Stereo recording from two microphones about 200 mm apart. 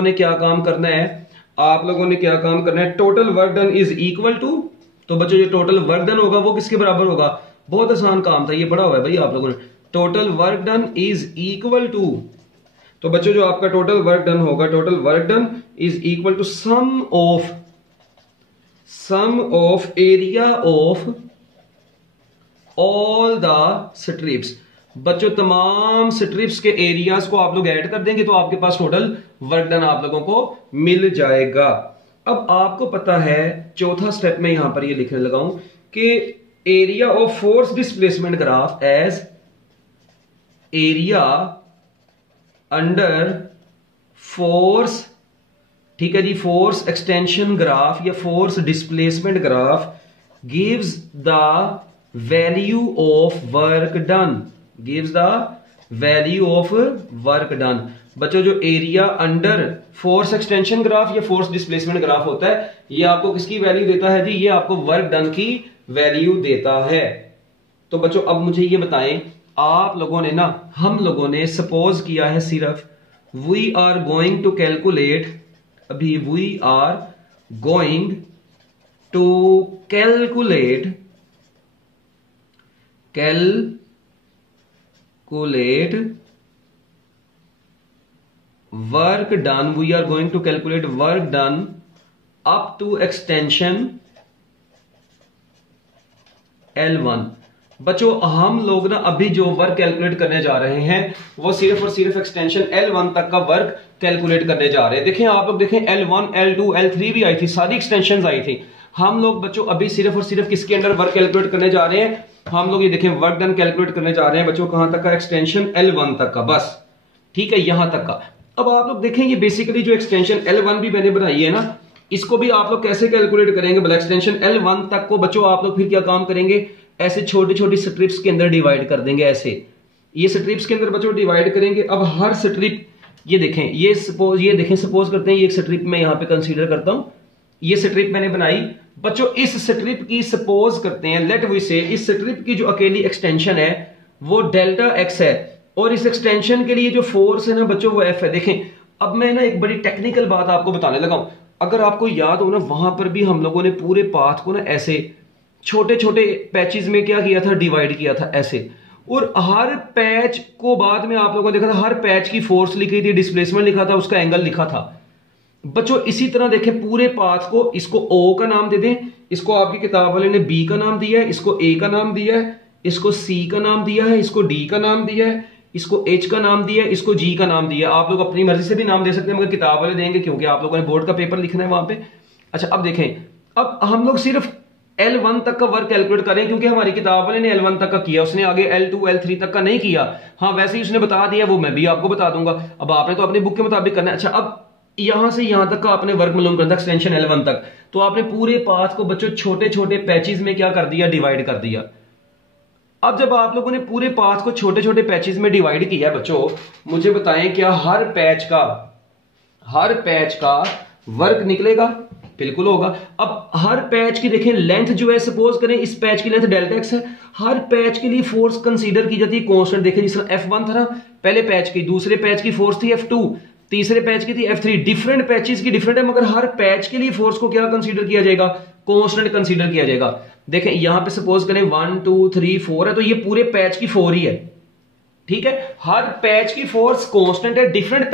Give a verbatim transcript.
ने क्या काम करना है, आप लोगों ने क्या काम करना है, total work done is equal to, तो बच्चों जो टोटल वर्क डन होगा वो किसके बराबर होगा, बहुत आसान काम था, ये पढ़ा हुआ है भाई आप लोगों ने, total work done is equal to, तो बच्चों जो आपका टोटल वर्क डन होगा, total work done is equal to some of some of area of all the strips. बच्चों तमाम स्ट्रिप्स के एरियाज को आप लोग ऐड कर देंगे तो आपके पास टोटल वर्क डन आप लोगों को मिल जाएगा। अब आपको पता है चौथा स्टेप में यहां पर ये लिखने लगा हूं कि area of force displacement graph as area under force, ठीक है जी, फोर्स एक्सटेंशन ग्राफ या force displacement graph gives the value of work done, gives the value of work done. बच्चों जो area under force extension graph या force displacement graph होता है ये आपको किसकी वैल्यू देता है जी, ये आपको वर्क डन की वैल्यू देता है। तो बच्चों अब मुझे ये बताएं, आप लोगों ने ना, हम लोगों ने सपोज किया है सिर्फ we are going to calculate, अभी we are going to calculate calculate work done, we are going to calculate work done up to extension L one. बच्चों हम लोग ना अभी जो वर्क कैलकुलेट करने जा रहे हैं वो सिर्फ और सिर्फ एक्सटेंशन एल वन तक का वर्क कैलकुलेट करने जा रहे हैं। देखें आप लोग देखें L one, L two, L three भी आई थी, सारी एक्सटेंशंस आई थी। हम लोग बच्चों अभी सिर्फ और सिर्फ किसके अंडर वर्क कैलकुलेट करने जा रहे हैं, हम लोग ये देखें वर्क डन कैलकुलेट करने जा रहे हैं बच्चों कहां तक का, एक्सटेंशन एल वन तक का, बस ठीक है, यहां तक का। अब आप लोग देखें ये बेसिकली जो एक्सटेंशन एल वन भी मैंने बनाई है ना, इसको भी आप लोग कैसे कैलकुलेट करेंगे, बोला एक्सटेंशन एल वन तक को बच्चों आप लोग फिर क्या काम करेंगे, ऐसे छोटी छोटी स्ट्रिप्स के अंदर डिवाइड कर देंगे, ऐसे ये स्ट्रिप्स के अंदर बच्चों डिवाइड करेंगे। अब हर स्ट्रिप ये देखें, ये सपोज ये देखें सपोज करते हैं ये एक स्ट्रिप मैं यहां पे कंसीडर करता हूं, ये स्ट्रिप मैंने बनाई बच्चों, इस स्ट्रिप की सपोज करते हैं लेट वी से इस स्ट्रिप की जो अकेली एक्सटेंशन है वो डेल्टा एक्स है और इस एक्सटेंशन के लिए जो फोर्स है ना बच्चों वो एफ है। देखें अब मैं ना एक बड़ी टेक्निकल बात आपको बताने लगा हूं, अगर आपको याद हो ना वहां पर भी हम लोगों ने पूरे पाथ को ना ऐसे छोटे छोटे पैचेस में क्या किया था, डिवाइड किया था ऐसे, और हर पैच को बाद में आप लोगों ने देखा था हर पैच की फोर्स लिखी थी, डिस्प्लेसमेंट लिखा था, उसका एंगल लिखा था। बच्चों इसी तरह देखें पूरे पाथ को, इसको ओ का नाम दे दें, इसको आपकी किताब वाले ने बी का नाम दिया है, इसको ए का नाम दिया है, इसको सी का नाम दिया है, इसको डी का नाम दिया है, इसको एच का नाम दिया है, इसको जी का नाम दिया है। आप लोग अपनी मर्जी से भी नाम दे सकते हैं मगर किताब वाले देंगे क्योंकि आप लोगों ने बोर्ड का पेपर लिखना है वहां पे। अच्छा अब देखें, अब हम लोग सिर्फ एल वन तक का वर्क कैलकुलेट करें क्योंकि हमारी किताब वाले ने एल वन तक का किया, उसने आगे एल टू, एल थ्री तक का नहीं किया। हाँ वैसे ही उसने बता दिया, वो मैं भी आपको बता दूंगा। अब आपने तो अपनी बुक के मुताबिक करना है। अच्छा अब यहां से यहां तक का आपने वर्क मालूम करना एक्सटेंशन एल वन तक, तो आपने पूरे पाथ को बच्चों छोटे छोटे पैचेस में क्या कर दिया, डिवाइड कर दिया। अब जब आप लोगों ने पूरे पाथ को छोटे छोटे पैचेस में डिवाइड किया बच्चों, मुझे बताएं क्या हर पैच का हर पैच का वर्क निकलेगा, बिल्कुल होगा। अब हर पैच की देखें लेंथ जो है, सपोज करें इस पैच की लेंथ डेल्टा एक्स है, हर पैच के लिए फोर्स कंसीडर की जाती है कांस्टेंट। देखें जिस तरह एफ वन था ना पहले पैच की, दूसरे पैच की फोर्स थी एफ टू, तीसरे पैच की थी एफ थ्री, डिफरेंट पैचेस की डिफरेंट है मगर हर पैच के लिए फोर्स को क्या कंसीडर किया जाएगा, कांस्टेंट कंसीडर किया जाएगा। देखें यहां पे सपोज करें वन टू थ्री फोर है तो ये पूरे पैच की फोर ही है, ठीक है। हर पैच की फोर्स कांस्टेंट है, डिफरेंट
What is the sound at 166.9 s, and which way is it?
Speech, 40° left (ahead or behind).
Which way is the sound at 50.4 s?
40° left (ahead or behind).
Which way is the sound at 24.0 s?
50° left (ahead or behind).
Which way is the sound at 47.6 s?
45° left (ahead or behind).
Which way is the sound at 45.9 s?
45° left (ahead or behind).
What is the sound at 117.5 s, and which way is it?
A man's voice, 35° left (ahead or behind).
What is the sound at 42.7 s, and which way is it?
A man's voice, 45° left (ahead or behind).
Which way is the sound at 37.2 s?
40° left (ahead or behind).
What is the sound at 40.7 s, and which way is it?
A man's voice, 45° left (ahead or behind).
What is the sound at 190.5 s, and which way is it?
A man's voice, 40° left (ahead or behind).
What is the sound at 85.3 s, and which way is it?
Speech, 45° left (ahead or behind).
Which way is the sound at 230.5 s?
40° left (ahead or behind).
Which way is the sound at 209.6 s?
25° left (ahead or behind).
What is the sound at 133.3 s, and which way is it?
A man's voice, 40° left (ahead or behind).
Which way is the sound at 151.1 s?
30° left (ahead or behind).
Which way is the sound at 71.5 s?
45° left (ahead or behind).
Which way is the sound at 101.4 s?
30° left (ahead or behind).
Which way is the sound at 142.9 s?
45° left (ahead or behind).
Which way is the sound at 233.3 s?
45° left (ahead or behind).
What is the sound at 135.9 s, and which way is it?
A man's voice, 40° left (ahead or behind).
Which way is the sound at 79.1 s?
45° left (ahead or behind).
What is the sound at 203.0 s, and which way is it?
A man's voice, 40° left (ahead or behind).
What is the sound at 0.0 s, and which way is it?
A man's voice, 50° left (ahead or behind).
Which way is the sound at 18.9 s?
40° left (ahead or behind).